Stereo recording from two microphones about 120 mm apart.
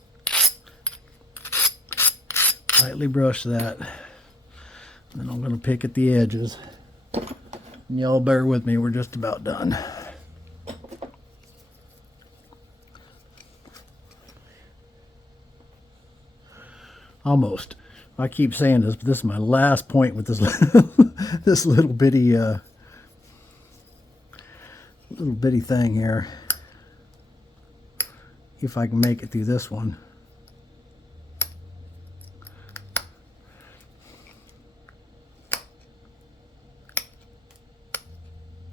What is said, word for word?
Lightly brush that. Then I'm going to pick at the edges. And y'all bear with me, we're just about done. Almost. I keep saying this, but this is my last point with this this little bitty uh, little bitty thing here. If I can make it through this one.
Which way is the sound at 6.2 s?
30° right (ahead or behind).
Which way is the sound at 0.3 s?
5° left (ahead or behind).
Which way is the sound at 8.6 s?
15° left (ahead or behind).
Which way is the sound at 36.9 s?
20° left (ahead or behind).